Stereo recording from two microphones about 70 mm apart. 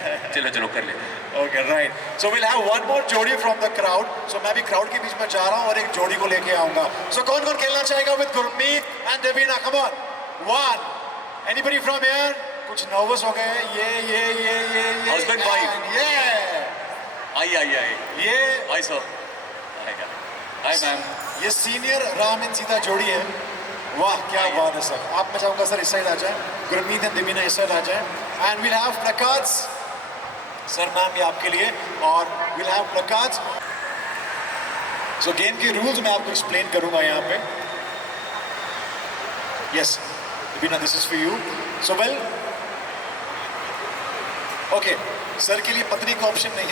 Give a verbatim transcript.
चलो चलो कर लेते हैं। Okay right, so will have one more जोड़ी फ्रॉम द क्राउड। सो मैं भी क्राउड के बीच में जा रहा हूँ और एक जोड़ी को लेके आऊंगा। सो कौन कौन खेलना चाहेगा with Gurmeet and Devina? Come on, one, anybody from here? कुछ नर्वस हो गए? ये ये ये ये ये हस्बैंड वाइफ, ये आई आई आई ये आई सर आएगा। हाय मैम, ये सीनियर राम एंड सीता जोड़ी है। वाह क्या बात है सर। आप मैं चाहूँगा सर इस साइड आ जाए, गुरमीत एंड देवीना इस साइड आ जाए। And will have placards sir ma'am ये आपके लिए, और will have placards. So game के रूल्स मैं आपको एक्सप्लेन करूंगा यहाँ पे। Yes Devina, this is for you. So well okay, sir के लिए पत्नी का ऑप्शन नहीं है।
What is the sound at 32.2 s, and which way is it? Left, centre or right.
Speech, right.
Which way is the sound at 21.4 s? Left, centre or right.
Centre.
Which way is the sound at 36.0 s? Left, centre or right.
Centre.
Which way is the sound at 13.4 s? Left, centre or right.
Centre.